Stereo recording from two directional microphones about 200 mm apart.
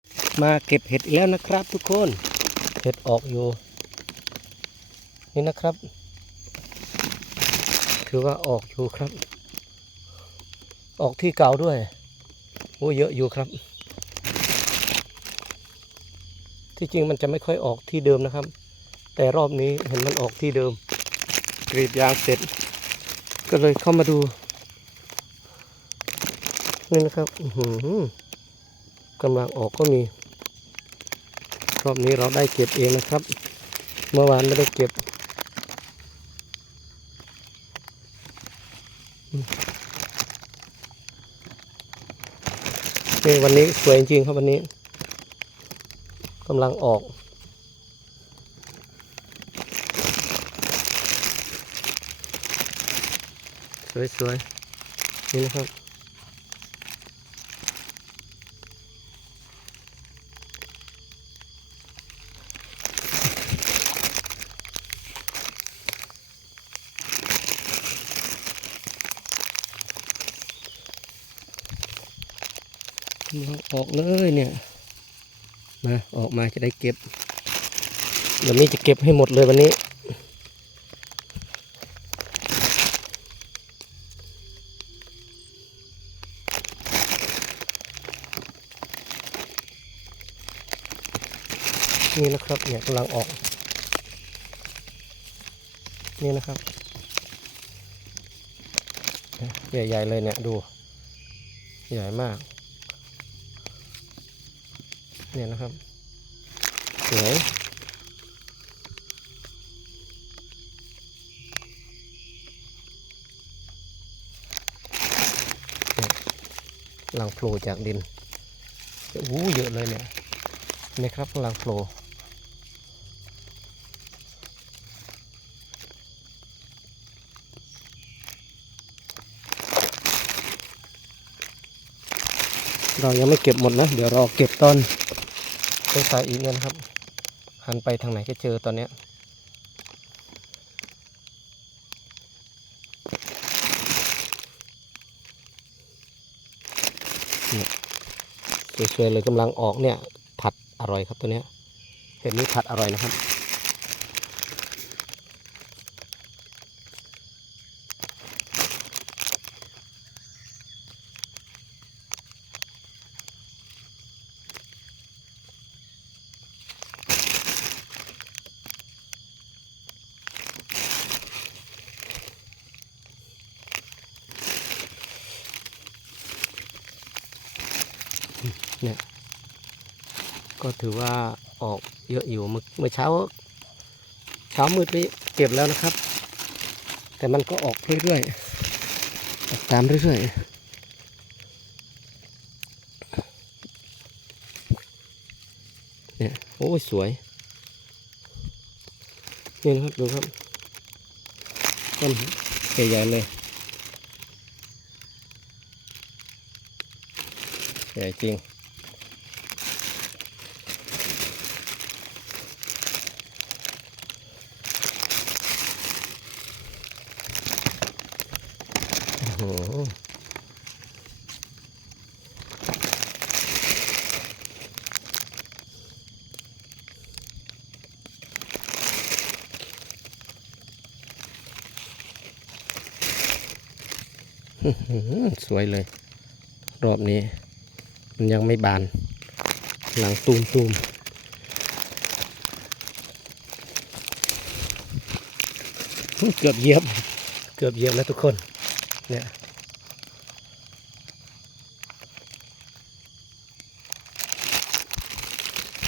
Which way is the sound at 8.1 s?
10° left (ahead or behind).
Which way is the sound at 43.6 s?
15° left (ahead or behind).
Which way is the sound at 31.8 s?
5° left (ahead or behind).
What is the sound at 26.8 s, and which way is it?
Speech, 15° left (ahead or behind).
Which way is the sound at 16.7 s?
25° left (ahead or behind).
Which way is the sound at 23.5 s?
10° left (ahead or behind).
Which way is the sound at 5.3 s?
25° left (ahead or behind).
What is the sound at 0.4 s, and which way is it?
Speech, 35° left (ahead or behind).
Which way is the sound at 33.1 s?
20° left (ahead or behind).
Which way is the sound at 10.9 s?
20° left (ahead or behind).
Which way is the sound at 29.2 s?
20° left (ahead or behind).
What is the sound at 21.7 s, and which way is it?
Speech, centre (ahead or behind).